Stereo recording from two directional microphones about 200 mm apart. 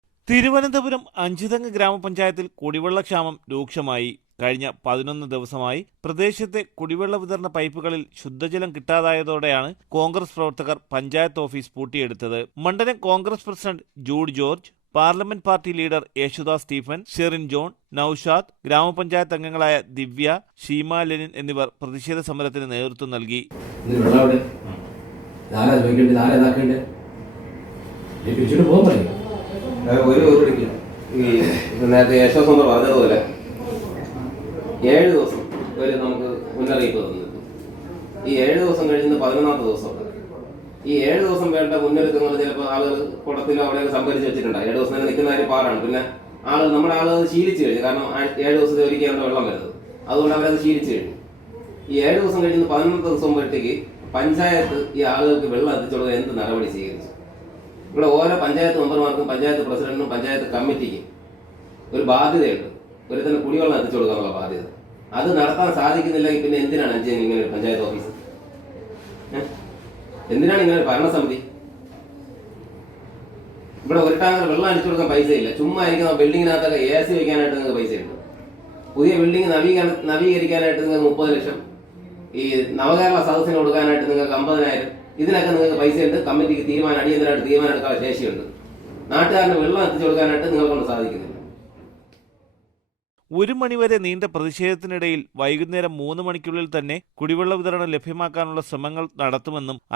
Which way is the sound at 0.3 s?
40° right (ahead or behind).